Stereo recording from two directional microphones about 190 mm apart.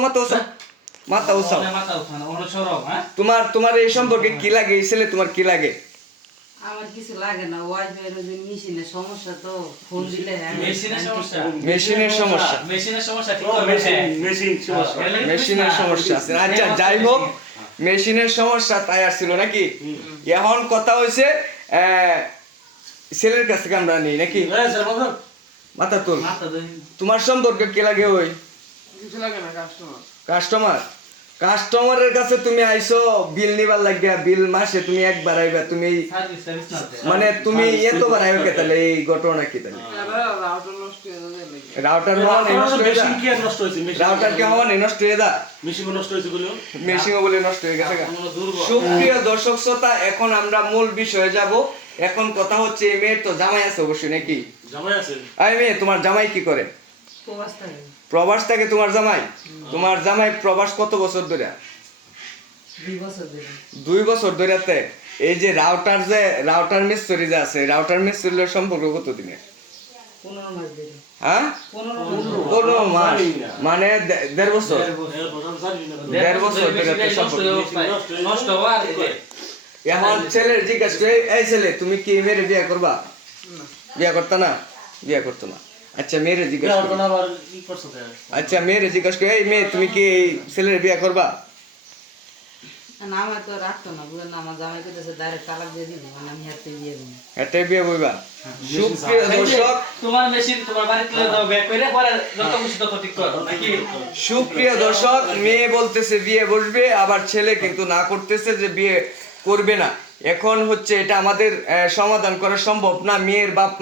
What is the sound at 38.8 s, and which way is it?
Speech, 45° right (ahead or behind).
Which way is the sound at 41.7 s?
40° right (ahead or behind).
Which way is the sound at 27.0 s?
40° right (ahead or behind).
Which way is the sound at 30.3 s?
40° right (ahead or behind).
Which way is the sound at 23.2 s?
45° right (ahead or behind).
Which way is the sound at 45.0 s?
35° right (ahead or behind).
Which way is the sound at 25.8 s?
45° right (ahead or behind).